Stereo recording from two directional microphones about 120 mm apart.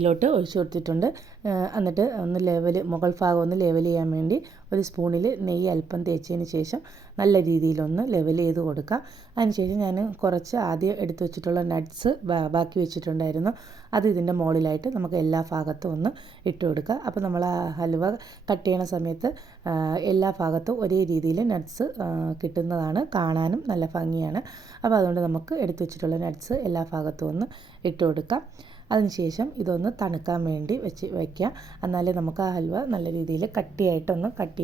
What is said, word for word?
ഇതിലോട്ട് ഒഴിച്ചു കൊടുത്തിട്ടുണ്ട്. എന്നിട്ട് ഒന്ന് ലെവൽ മുകൾ ഭാഗം ഒന്ന് ലെവൽ ചെയ്യാൻ വേണ്ടി ഒരു സ്പൂണിൽ നെയ്യ് അല്പം തേച്ചതിന് ശേഷം നല്ല രീതിയിലൊന്ന് ലെവൽ ചെയ്ത് കൊടുക്കാം. അതിനുശേഷം ഞാൻ കുറച്ച് ആദ്യം എടുത്തു വെച്ചിട്ടുള്ള നട്ട്സ് ബാക്കി വെച്ചിട്ടുണ്ടായിരുന്നു. അത് ഇതിൻ്റെ മുകളിലായിട്ട് നമുക്ക് എല്ലാ ഭാഗത്തും ഒന്ന് ഇട്ട് കൊടുക്കുക. അപ്പോൾ നമ്മൾ ആ ഹലുവ കട്ട് ചെയ്യണ സമയത്ത് എല്ലാ ഭാഗത്തും ഒരേ രീതിയിൽ നട്ട്സ് കിട്ടുന്നതാണ്, കാണാനും നല്ല ഭംഗിയാണ്. അപ്പോൾ അതുകൊണ്ട് നമുക്ക് എടുത്തു വെച്ചിട്ടുള്ള നട്ട്സ് എല്ലാ ഭാഗത്തും ഒന്ന് ഇട്ട് കൊടുക്കാം. അതിനുശേഷം ഇതൊന്ന് തണുക്കാൻ വേണ്ടി വെച്ച് വയ്ക്കുക. എന്നാലേ നമുക്ക് ആ ഹൽവ നല്ല രീതിയിൽ കട്ടിയായിട്ടൊന്ന് കട്ട്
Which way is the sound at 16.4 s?
40° right (ahead or behind).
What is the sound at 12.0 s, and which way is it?
Speech, 40° right (ahead or behind).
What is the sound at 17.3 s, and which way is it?
A woman's voice, 30° right (ahead or behind).